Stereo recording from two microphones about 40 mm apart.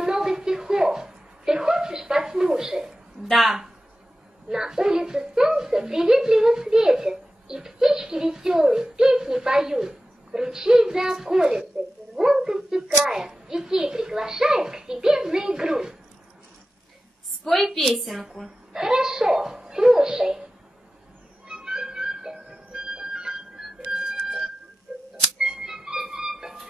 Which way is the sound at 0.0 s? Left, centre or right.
Centre.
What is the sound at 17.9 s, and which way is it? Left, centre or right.
A woman's voice, centre.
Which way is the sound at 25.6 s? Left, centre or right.
Centre.